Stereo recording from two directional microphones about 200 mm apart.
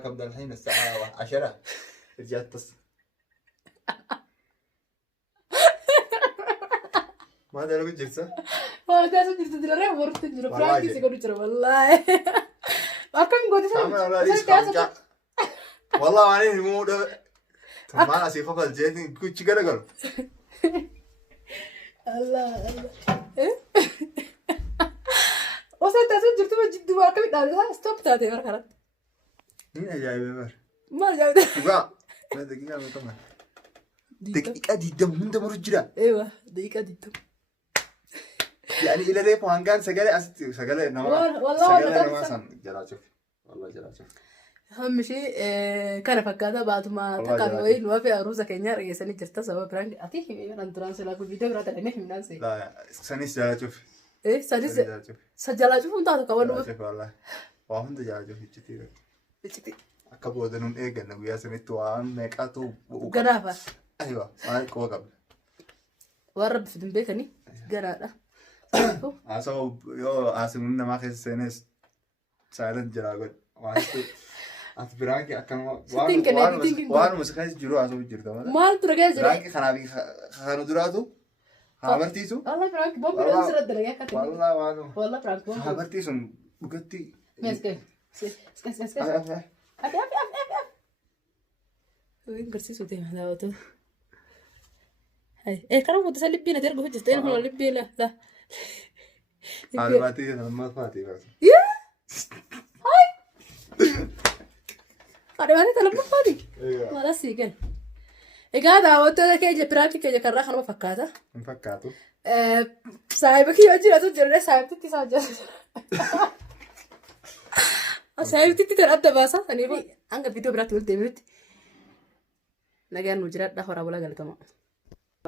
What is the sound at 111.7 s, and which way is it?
A woman's voice, 20° right (ahead or behind).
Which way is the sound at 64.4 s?
15° right (ahead or behind).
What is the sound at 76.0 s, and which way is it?
A woman's voice, 20° right (ahead or behind).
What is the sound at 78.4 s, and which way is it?
A woman's voice, 25° right (ahead or behind).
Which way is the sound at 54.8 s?
Centre (ahead or behind).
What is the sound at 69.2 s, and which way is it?
Speech, centre (ahead or behind).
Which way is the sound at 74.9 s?
5° left (ahead or behind).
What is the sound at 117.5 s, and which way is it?
Speech, 20° right (ahead or behind).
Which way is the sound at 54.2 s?
20° right (ahead or behind).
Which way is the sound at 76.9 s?
5° right (ahead or behind).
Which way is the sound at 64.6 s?
Centre (ahead or behind).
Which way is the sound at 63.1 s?
20° right (ahead or behind).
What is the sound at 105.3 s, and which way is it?
A woman's voice, 20° right (ahead or behind).